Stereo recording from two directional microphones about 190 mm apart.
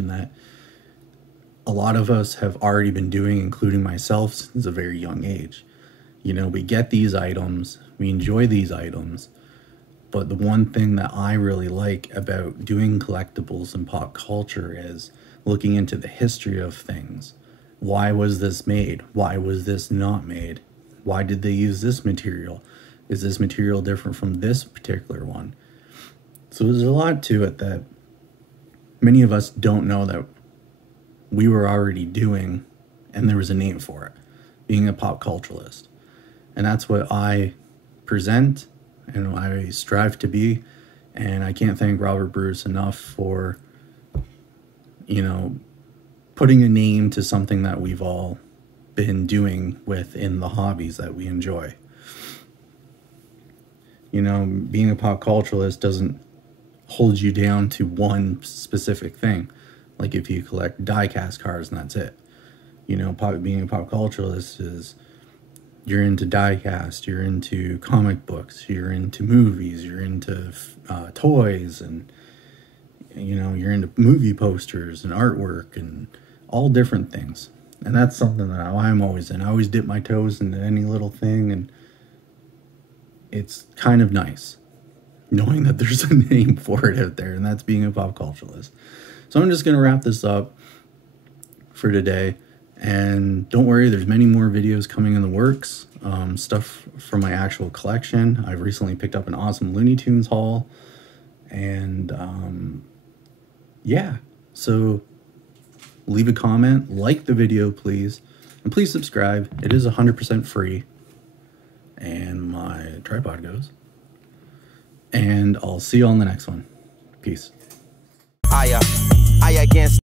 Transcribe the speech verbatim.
that a lot of us have already been doing, including myself, since a very young age. You know, we get these items, we enjoy these items, but the one thing that I really like about doing collectibles and pop culture is looking into the history of things. Why was this made? Why was this not made? Why did they use this material? Is this material different from this particular one? So there's a lot to it that many of us don't know that we were already doing, and there was a name for it, being a pop culturalist. And that's what I present and I strive to be. And I can't thank Robert Bruce enough for, you know, putting a name to something that we've all been doing within the hobbies that we enjoy. You know, being a pop culturalist doesn't hold you down to one specific thing. Like if you collect die-cast cars and that's it. You know, pop, being a pop culturalist is you're into die-cast, you're into comic books, you're into movies, you're into uh, toys, and, you know, you're into movie posters and artwork and all different things. And that's something that I'm always in. I always dip my toes into any little thing, and it's kind of nice knowing that there's a name for it out there, and that's being a pop culturalist. So I'm just going to wrap this up for today. And don't worry, there's many more videos coming in the works. Um, stuff from my actual collection. I've recently picked up an awesome Looney Tunes haul. And um, yeah, so leave a comment, like the video, please. And please subscribe. It is one hundred percent free. And my tripod goes. And I'll see you on the next one. Peace. I, uh, I against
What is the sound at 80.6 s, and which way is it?
Speech, 5° right (ahead or behind).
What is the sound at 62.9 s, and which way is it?
Speech, 10° right (ahead or behind).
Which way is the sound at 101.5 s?
10° right (ahead or behind).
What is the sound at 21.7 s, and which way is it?
Speech, 25° right (ahead or behind).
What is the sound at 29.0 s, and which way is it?
Speech, 15° right (ahead or behind).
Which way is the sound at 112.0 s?
15° right (ahead or behind).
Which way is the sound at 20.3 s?
10° right (ahead or behind).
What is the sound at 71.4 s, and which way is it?
Speech, 15° right (ahead or behind).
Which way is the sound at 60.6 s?
15° right (ahead or behind).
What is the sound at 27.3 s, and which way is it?
Speech, 15° right (ahead or behind).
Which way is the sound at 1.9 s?
20° right (ahead or behind).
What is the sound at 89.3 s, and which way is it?
Speech, 10° right (ahead or behind).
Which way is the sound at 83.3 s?
15° right (ahead or behind).